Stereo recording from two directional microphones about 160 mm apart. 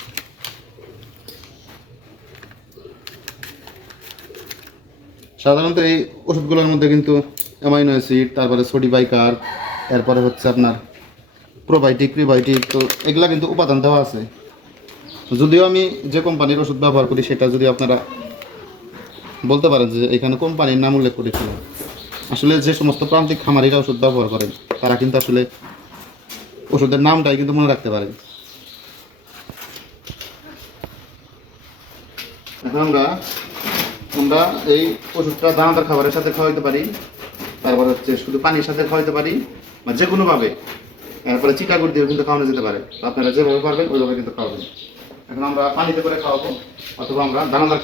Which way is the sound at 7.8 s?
35° right (ahead or behind).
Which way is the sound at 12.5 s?
35° right (ahead or behind).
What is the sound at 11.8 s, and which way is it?
Speech, 60° right (ahead or behind).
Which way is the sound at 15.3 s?
35° right (ahead or behind).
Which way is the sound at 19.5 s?
50° right (ahead or behind).